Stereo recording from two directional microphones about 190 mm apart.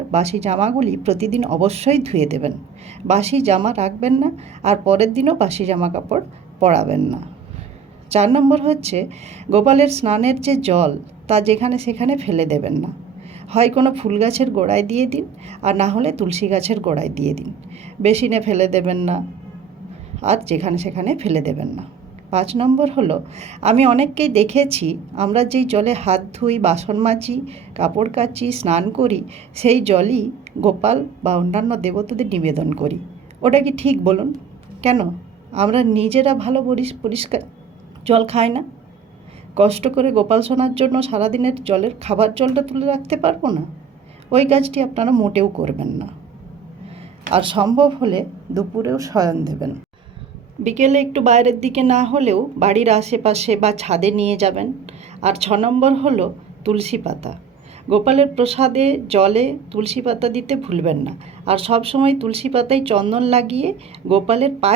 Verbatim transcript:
বাসি জামাগুলি প্রতিদিন অবশ্যই ধুয়ে দেবেন। বাসি জামা রাখবেন না, আর পরের দিনও বাসি জামা কাপড় পরাবেন না। চার নম্বর হচ্ছে গোপালের স্নানের যে জল তা যেখানে সেখানে ফেলে দেবেন না। হয় কোনো ফুল গাছের গোড়ায় দিয়ে দিন, আর না হলে তুলসী গাছের গোড়ায় দিয়ে দিন। বেসিনে ফেলে দেবেন না, আর যেখানে সেখানে ফেলে দেবেন না। পাঁচ নম্বর হলো, আমি অনেককেই দেখেছি আমরা যেই জলে হাত ধুই, বাসন মাজি, কাপড় কাচি, স্নান করি, সেই জলই গোপাল বা অন্যান্য দেবতাদের নিবেদন করি। ওটা কি ঠিক বলুন? কেন আমরা নিজেরা ভালো পরিষ্কার জল খাই না? কষ্ট করে গোপাল সোনার জন্য সারাদিনের জলের খাবার জলটা তুলে রাখতে পারবো না? ওই কাজটি আপনারা মোটেও করবেন না। আর সম্ভব হলে দুপুরেও শয়ন দেবেন। বিকেলে একটু বাইরের দিকে না হলেও বাড়ির আশেপাশে বা ছাদে নিয়ে যাবেন। আর ছ নম্বর হলো তুলসী পাতা। গোপালের প্রসাদে জলে তুলসী পাতা দিতে ভুলবেন না। আর সব সময় তুলসী পাতায় চন্দন লাগিয়ে গোপালের পায়ে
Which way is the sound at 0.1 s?
35° right (ahead or behind).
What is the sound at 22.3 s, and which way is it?
A woman's voice, 30° right (ahead or behind).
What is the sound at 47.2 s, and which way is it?
Speech, 30° right (ahead or behind).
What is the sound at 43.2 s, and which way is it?
Speech, 30° right (ahead or behind).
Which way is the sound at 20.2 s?
35° right (ahead or behind).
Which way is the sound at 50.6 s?
40° right (ahead or behind).